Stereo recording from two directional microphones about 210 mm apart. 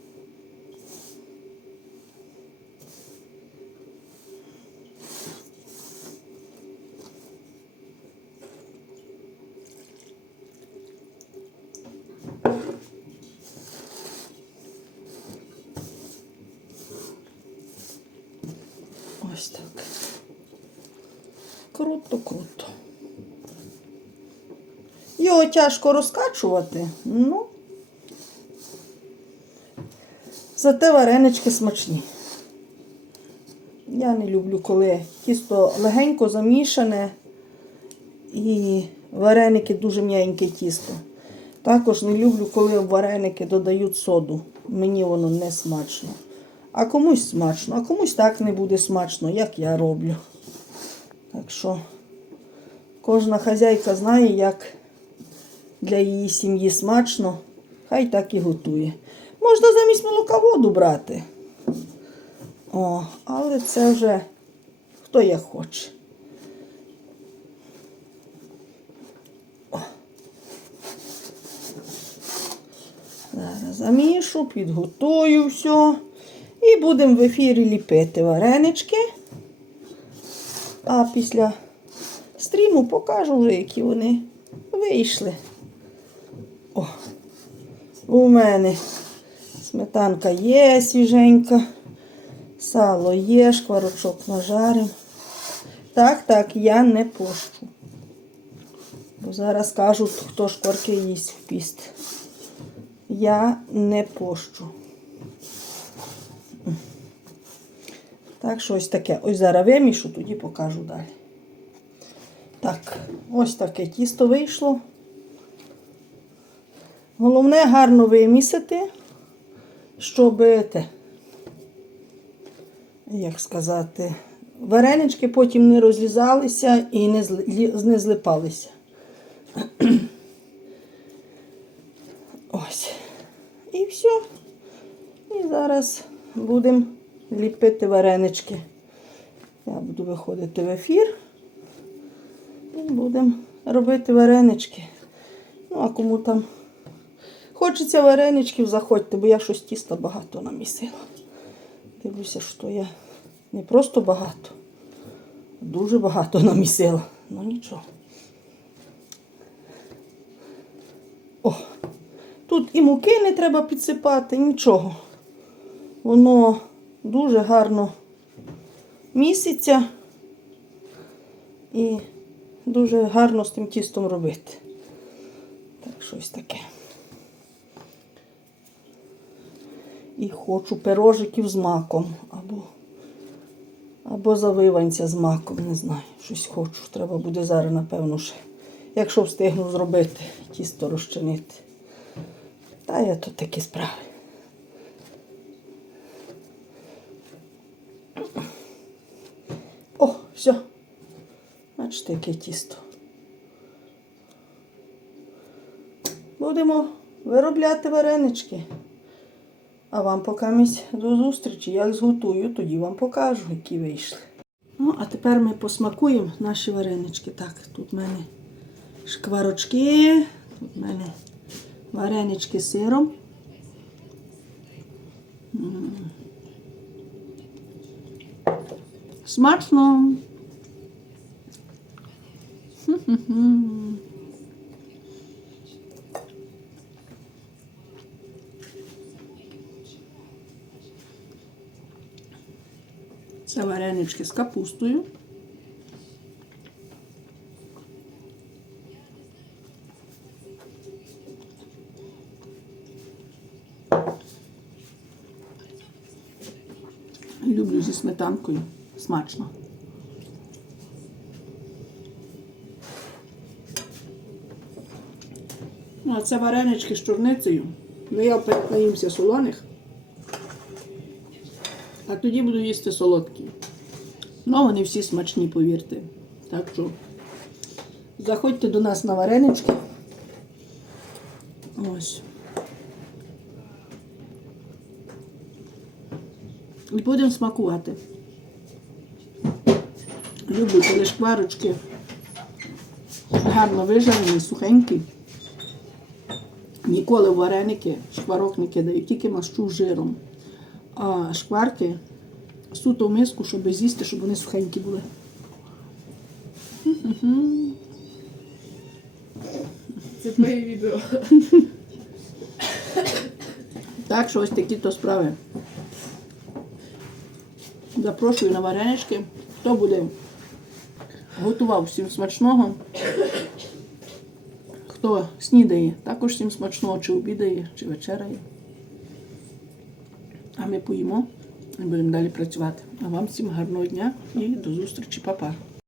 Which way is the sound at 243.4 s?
25° left (ahead or behind).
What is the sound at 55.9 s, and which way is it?
Speech, 15° left (ahead or behind).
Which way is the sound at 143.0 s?
10° left (ahead or behind).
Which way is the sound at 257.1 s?
20° left (ahead or behind).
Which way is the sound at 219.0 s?
30° left (ahead or behind).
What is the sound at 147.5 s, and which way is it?
A woman's voice, 20° left (ahead or behind).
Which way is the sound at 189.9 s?
25° left (ahead or behind).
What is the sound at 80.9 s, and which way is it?
Speech, 20° left (ahead or behind).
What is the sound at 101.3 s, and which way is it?
Speech, 5° right (ahead or behind).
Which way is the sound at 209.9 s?
15° left (ahead or behind).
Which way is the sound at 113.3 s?
20° left (ahead or behind).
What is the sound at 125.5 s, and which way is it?
A woman's voice, 5° right (ahead or behind).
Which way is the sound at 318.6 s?
25° left (ahead or behind).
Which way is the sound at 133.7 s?
Centre (ahead or behind).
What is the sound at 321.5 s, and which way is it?
Speech, 5° left (ahead or behind).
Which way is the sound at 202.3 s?
20° left (ahead or behind).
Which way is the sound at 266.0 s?
30° left (ahead or behind).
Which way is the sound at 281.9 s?
25° left (ahead or behind).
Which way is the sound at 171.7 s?
5° left (ahead or behind).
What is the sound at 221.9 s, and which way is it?
Speech, 25° left (ahead or behind).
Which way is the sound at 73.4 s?
15° left (ahead or behind).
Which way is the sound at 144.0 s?
10° left (ahead or behind).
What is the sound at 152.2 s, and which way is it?
A woman's voice, 5° left (ahead or behind).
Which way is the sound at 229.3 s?
25° left (ahead or behind).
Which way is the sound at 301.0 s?
20° left (ahead or behind).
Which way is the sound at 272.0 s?
25° left (ahead or behind).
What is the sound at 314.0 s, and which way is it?
Speech, 20° left (ahead or behind).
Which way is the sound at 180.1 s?
Centre (ahead or behind).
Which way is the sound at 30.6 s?
15° left (ahead or behind).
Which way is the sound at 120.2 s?
10° left (ahead or behind).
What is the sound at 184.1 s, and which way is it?
Speech, 5° left (ahead or behind).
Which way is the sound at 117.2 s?
Centre (ahead or behind).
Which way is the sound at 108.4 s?
20° left (ahead or behind).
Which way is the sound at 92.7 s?
15° left (ahead or behind).